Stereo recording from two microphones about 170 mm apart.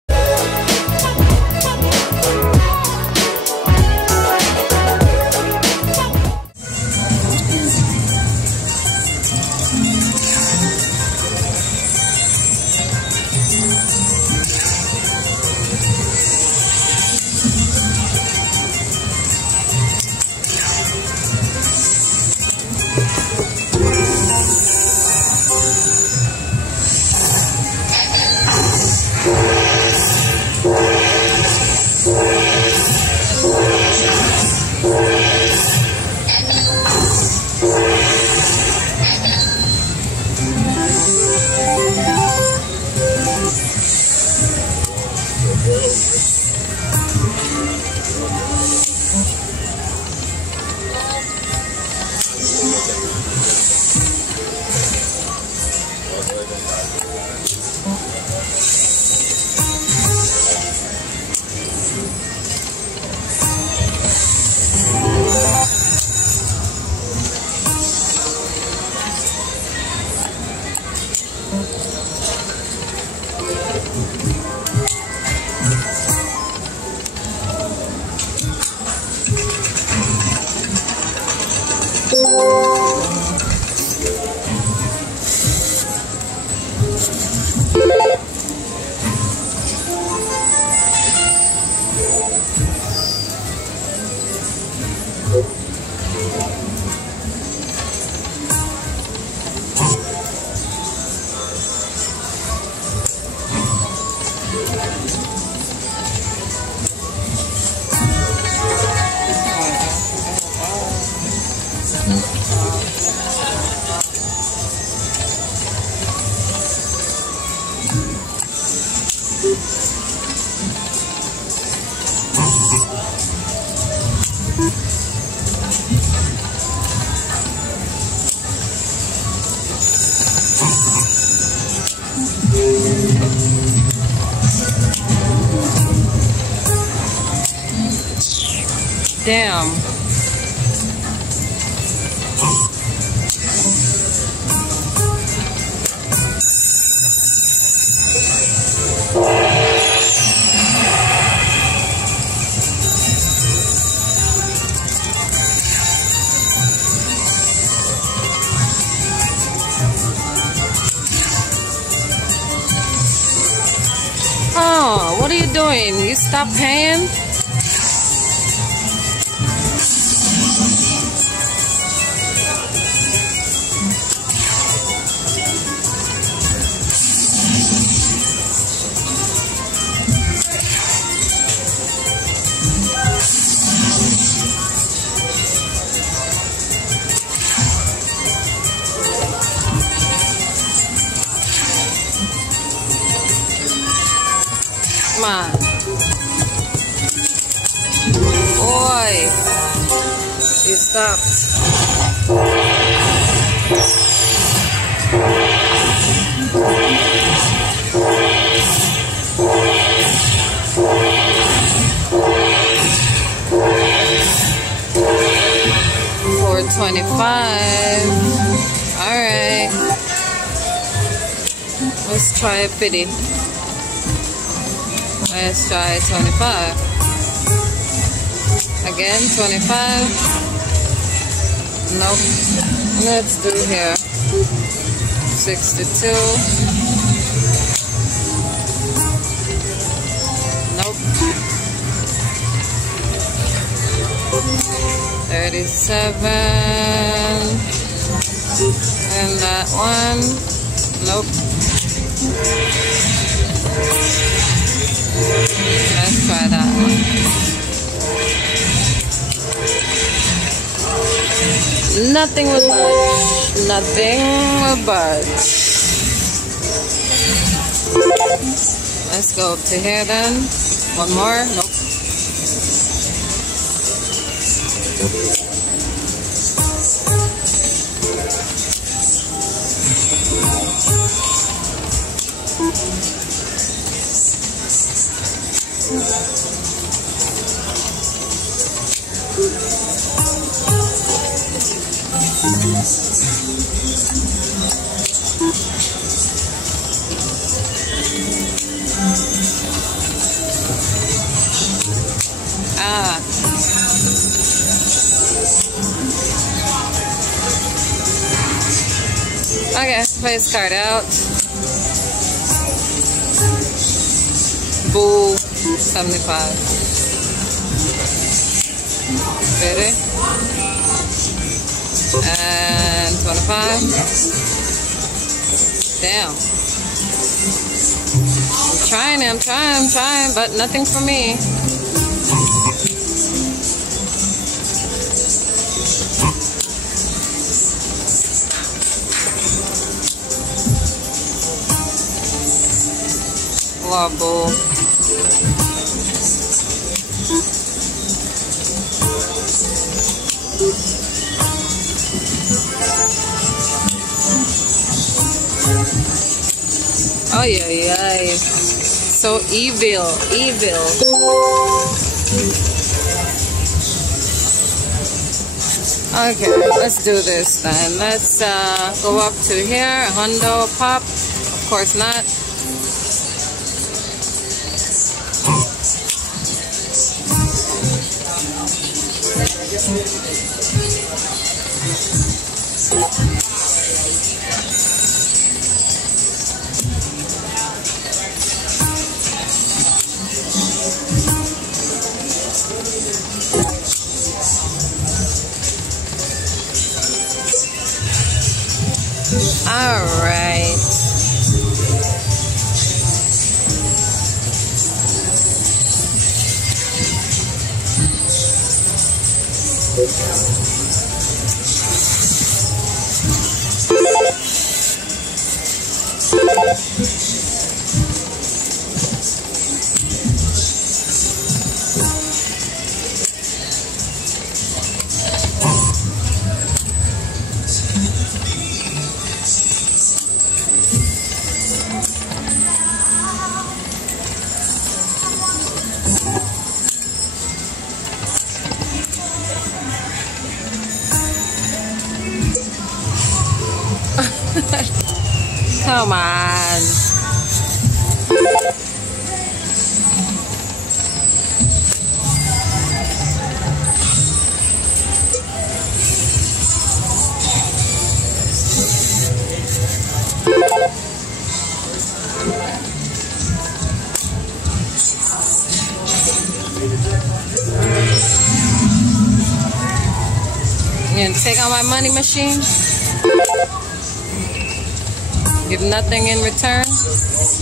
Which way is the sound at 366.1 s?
15° right (ahead or behind).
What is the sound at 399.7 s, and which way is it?
Music, 5° right (ahead or behind).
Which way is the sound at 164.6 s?
5° right (ahead or behind).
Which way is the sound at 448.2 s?
15° right (ahead or behind).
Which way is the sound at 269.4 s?
5° right (ahead or behind).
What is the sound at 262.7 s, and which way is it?
Music, 10° right (ahead or behind).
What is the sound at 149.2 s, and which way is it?
Music, 15° right (ahead or behind).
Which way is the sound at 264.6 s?
15° right (ahead or behind).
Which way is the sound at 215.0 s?
10° right (ahead or behind).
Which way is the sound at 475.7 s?
5° right (ahead or behind).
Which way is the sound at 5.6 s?
Centre (ahead or behind).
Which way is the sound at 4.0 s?
Centre (ahead or behind).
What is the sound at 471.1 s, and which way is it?
Speech, 10° right (ahead or behind).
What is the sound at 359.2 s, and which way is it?
Speech, centre (ahead or behind).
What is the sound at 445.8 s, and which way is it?
Speech, 10° right (ahead or behind).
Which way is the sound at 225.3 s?
5° right (ahead or behind).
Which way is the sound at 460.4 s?
15° right (ahead or behind).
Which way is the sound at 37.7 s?
20° right (ahead or behind).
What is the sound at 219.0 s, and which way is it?
Music, 5° right (ahead or behind).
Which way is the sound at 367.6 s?
5° right (ahead or behind).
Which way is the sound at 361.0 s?
Centre (ahead or behind).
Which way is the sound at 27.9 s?
15° right (ahead or behind).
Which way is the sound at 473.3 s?
15° right (ahead or behind).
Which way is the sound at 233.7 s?
5° right (ahead or behind).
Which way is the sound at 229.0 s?
5° right (ahead or behind).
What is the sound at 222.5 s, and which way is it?
Music, 5° right (ahead or behind).